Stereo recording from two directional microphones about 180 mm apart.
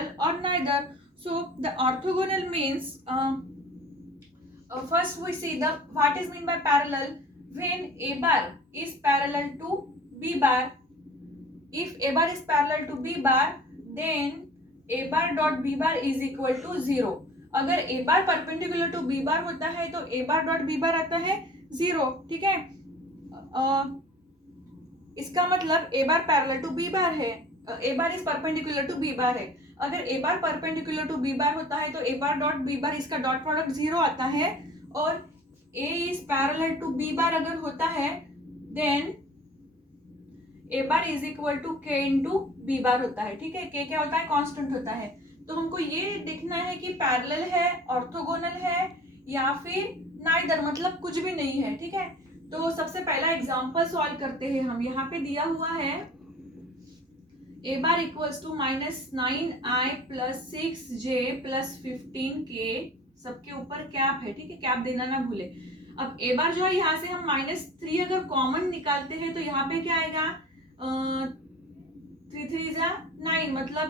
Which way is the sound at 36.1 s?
10° right (ahead or behind).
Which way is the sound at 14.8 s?
10° right (ahead or behind).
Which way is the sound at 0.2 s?
25° right (ahead or behind).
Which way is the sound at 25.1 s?
20° right (ahead or behind).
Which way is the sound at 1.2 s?
30° right (ahead or behind).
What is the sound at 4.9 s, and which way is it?
A woman's voice, 15° right (ahead or behind).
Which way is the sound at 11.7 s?
20° right (ahead or behind).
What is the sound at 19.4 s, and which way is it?
A woman's voice, 20° right (ahead or behind).